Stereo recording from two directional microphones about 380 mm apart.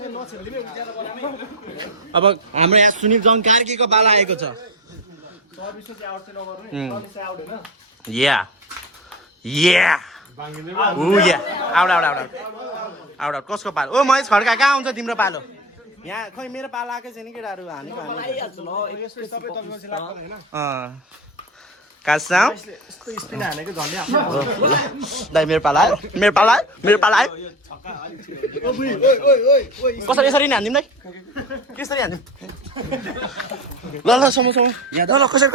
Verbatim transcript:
अब हाम्रो यहाँ सुनिल जङ कार्कीको पाला आएको छ या या ऊ या out out out out out कसको पालो ओ महेश खड्का कहाँ आउँछ तिम्रो पालो यहाँ खै मेरो पालो आएकै छैन केटाहरू हानेको कासाम दाइ मेरो पाला आयो मेरो पाला आयो मेरो पाला आयो कसरी यसरी नि हान्दिउँ दाइ कसरी हान्दिउँ ल ल समय समय यहाँ ल ल कसरी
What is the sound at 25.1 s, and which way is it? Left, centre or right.
A man's voice, centre.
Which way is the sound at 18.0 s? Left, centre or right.
Left.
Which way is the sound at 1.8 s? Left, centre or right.
Centre.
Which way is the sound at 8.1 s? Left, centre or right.
Centre.